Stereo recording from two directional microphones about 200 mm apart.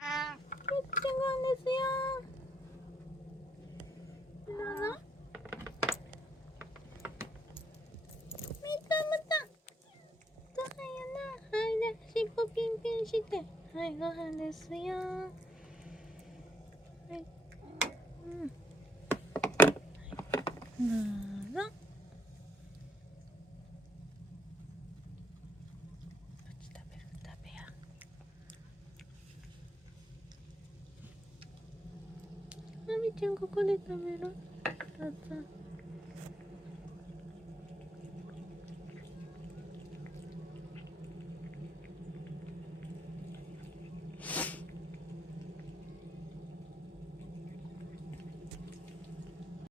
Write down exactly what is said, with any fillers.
친구 안녕하세요. 일어나.見た見た。ご飯やな。はいね、尻尾ピンピンして。はい、ご飯ですよ。はい。うん。どうぞ。あみちゃんここで食べる。どうぞ。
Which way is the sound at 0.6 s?
40° left (ahead or behind).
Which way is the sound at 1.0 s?
25° left (ahead or behind).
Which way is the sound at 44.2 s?
5° left (ahead or behind).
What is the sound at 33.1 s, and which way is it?
Speech, centre (ahead or behind).